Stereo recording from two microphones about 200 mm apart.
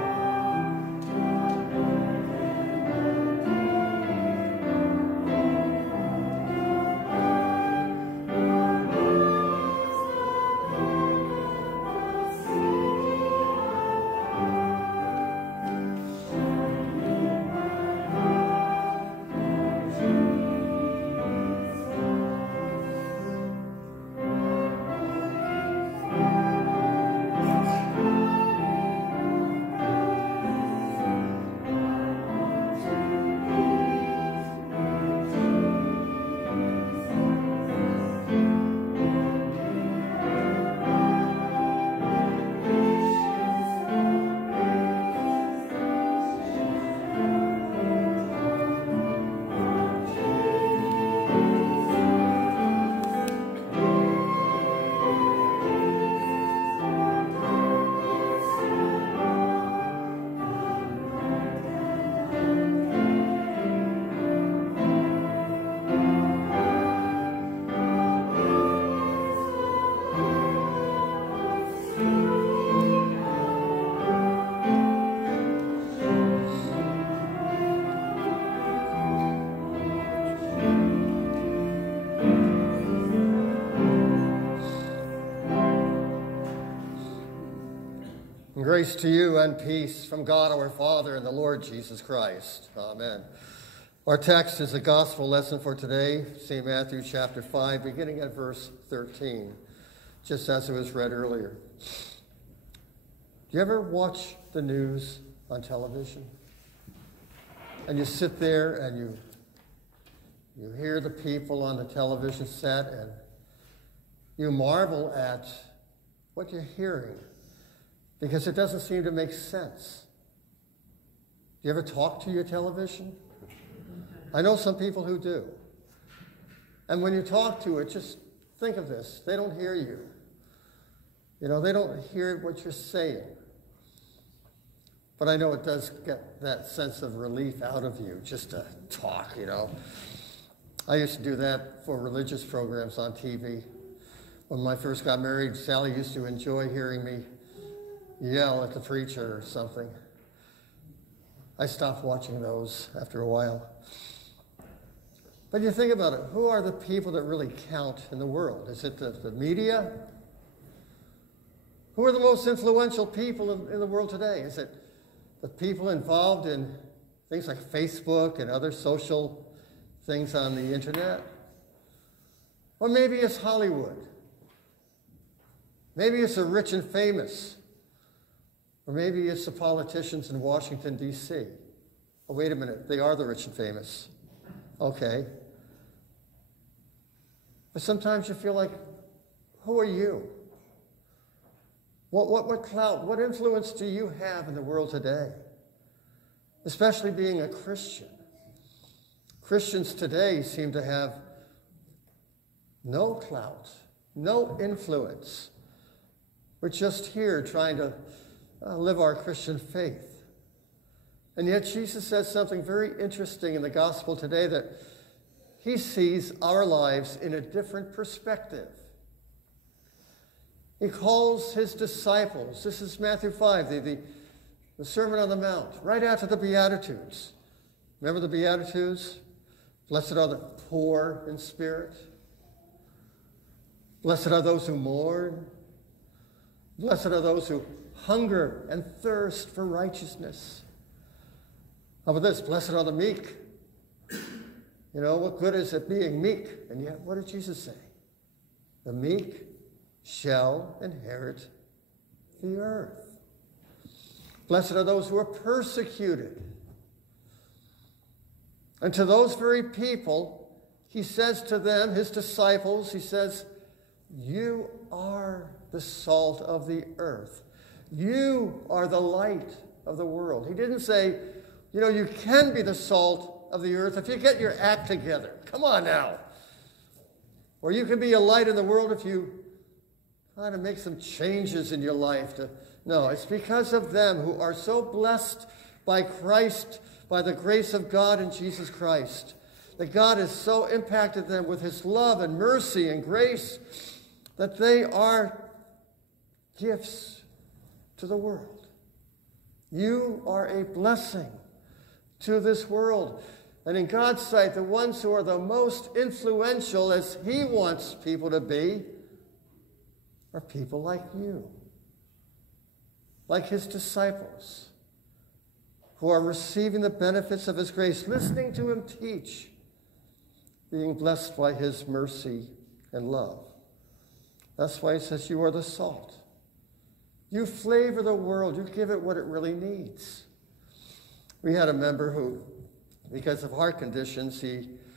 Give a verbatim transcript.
Grace to you and peace from God our Father and the Lord Jesus Christ. Amen. Our text is the gospel lesson for today, Saint Matthew chapter five, beginning at verse thirteen, just as it was read earlier. Do you ever watch the news on television? And you sit there and you, you hear the people on the television set and you marvel at what you're hearing, because it doesn't seem to make sense. Do you ever talk to your television? I know some people who do. And when you talk to it, just think of this. They don't hear you. You know, they don't hear what you're saying. But I know it does get that sense of relief out of you just to talk, you know. I used to do that for religious programs on T V. When I first got married, Sally used to enjoy hearing me yell at the preacher or something. I stopped watching those after a while. But you think about it, who are the people that really count in the world? Is it the, the media? Who are the most influential people in, in the world today? Is it the people involved in things like Facebook and other social things on the internet? Or maybe it's Hollywood. Maybe it's the rich and famous. Or maybe it's the politicians in Washington, D C Oh, wait a minute. They are the rich and famous. Okay. But sometimes you feel like, who are you? What, what, what clout, what influence do you have in the world today? Especially being a Christian. Christians today seem to have no clout, no influence. We're just here trying to uh, live our Christian faith. And yet Jesus says something very interesting in the gospel today, that he sees our lives in a different perspective. He calls his disciples, this is Matthew five, the, the, the Sermon on the Mount, right after the Beatitudes. Remember the Beatitudes? Blessed are the poor in spirit. Blessed are those who mourn. Blessed are those who hunger and thirst for righteousness. How about this? Blessed are the meek. You know, what good is it being meek? And yet, what did Jesus say? The meek shall inherit the earth. Blessed are those who are persecuted. And to those very people, he says to them, his disciples, he says, you are the salt of the earth. You are the light of the world. He didn't say, you know, you can be the salt of the earth if you get your act together. Come on now. Or you can be a light in the world if you kind of make some changes in your life. To, no, it's because of them who are so blessed by Christ, by the grace of God in Jesus Christ, that God has so impacted them with his love and mercy and grace that they are gifts to the world. You are a blessing to this world. And in God's sight, the ones who are the most influential, as he wants people to be, are people like you, like his disciples, who are receiving the benefits of his grace, listening to him teach, being blessed by his mercy and love. That's why he says you are the salt. You flavor the world. You give it what it really needs. We had a member who, because of heart conditions, he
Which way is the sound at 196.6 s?
60° right (ahead or behind).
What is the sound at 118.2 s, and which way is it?
A man's voice, 60° right (ahead or behind).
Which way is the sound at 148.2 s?
60° right (ahead or behind).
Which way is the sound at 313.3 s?
55° right (ahead or behind).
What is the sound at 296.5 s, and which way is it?
A man's voice, 60° right (ahead or behind).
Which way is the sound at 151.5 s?
55° right (ahead or behind).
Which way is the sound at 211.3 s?
60° right (ahead or behind).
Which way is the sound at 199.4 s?
60° right (ahead or behind).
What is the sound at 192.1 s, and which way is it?
A man's voice, 60° right (ahead or behind).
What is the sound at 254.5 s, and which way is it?
A man's voice, 60° right (ahead or behind).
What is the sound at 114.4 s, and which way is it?
A man's voice, 60° right (ahead or behind).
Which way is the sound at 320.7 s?
60° right (ahead or behind).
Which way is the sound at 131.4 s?
60° right (ahead or behind).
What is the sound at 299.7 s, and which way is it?
A man's voice, 60° right (ahead or behind).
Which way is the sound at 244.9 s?
60° right (ahead or behind).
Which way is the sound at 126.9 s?
55° right (ahead or behind).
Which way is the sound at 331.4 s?
60° right (ahead or behind).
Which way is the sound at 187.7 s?
60° right (ahead or behind).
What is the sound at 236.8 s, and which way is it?
A man's voice, 60° right (ahead or behind).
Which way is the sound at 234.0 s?
60° right (ahead or behind).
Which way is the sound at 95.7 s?
60° right (ahead or behind).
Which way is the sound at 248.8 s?
55° right (ahead or behind).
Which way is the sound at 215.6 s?
60° right (ahead or behind).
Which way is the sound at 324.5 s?
60° right (ahead or behind).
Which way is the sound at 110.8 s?
60° right (ahead or behind).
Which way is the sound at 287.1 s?
60° right (ahead or behind).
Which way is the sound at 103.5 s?
60° right (ahead or behind).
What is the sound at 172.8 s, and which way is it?
A man's voice, 60° right (ahead or behind).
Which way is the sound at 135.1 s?
60° right (ahead or behind).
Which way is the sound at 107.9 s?
60° right (ahead or behind).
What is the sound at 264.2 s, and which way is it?
A man's voice, 55° right (ahead or behind).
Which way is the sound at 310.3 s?
55° right (ahead or behind).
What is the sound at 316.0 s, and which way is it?
A man's voice, 60° right (ahead or behind).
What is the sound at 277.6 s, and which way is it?
A man's voice, 55° right (ahead or behind).